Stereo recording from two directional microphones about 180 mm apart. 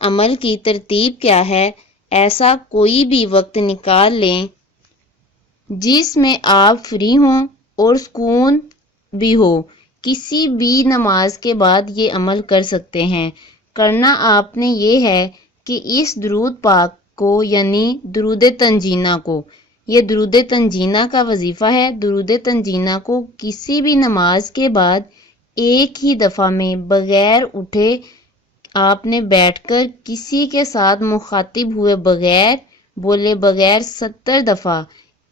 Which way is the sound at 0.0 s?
30° left (ahead or behind).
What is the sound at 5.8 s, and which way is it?
A woman's voice, 20° left (ahead or behind).